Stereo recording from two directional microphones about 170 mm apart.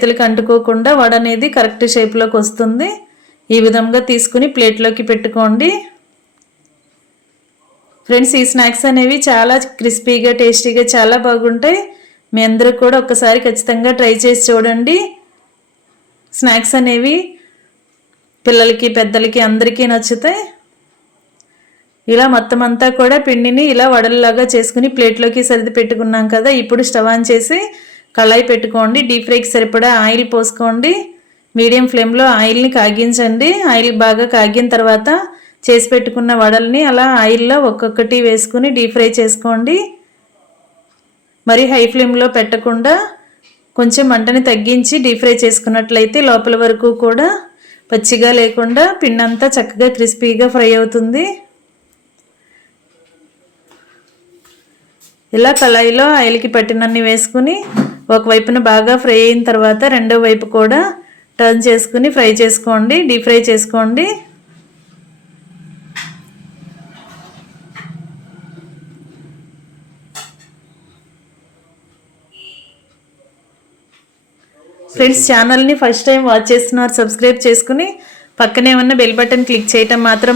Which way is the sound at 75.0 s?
15° left (ahead or behind).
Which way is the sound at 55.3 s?
15° left (ahead or behind).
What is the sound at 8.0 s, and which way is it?
A woman's voice, 20° left (ahead or behind).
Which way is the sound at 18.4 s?
20° left (ahead or behind).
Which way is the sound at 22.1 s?
15° left (ahead or behind).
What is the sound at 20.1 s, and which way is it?
A woman's voice, 20° left (ahead or behind).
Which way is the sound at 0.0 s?
20° left (ahead or behind).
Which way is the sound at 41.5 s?
20° left (ahead or behind).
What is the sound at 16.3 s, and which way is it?
A woman's voice, 20° left (ahead or behind).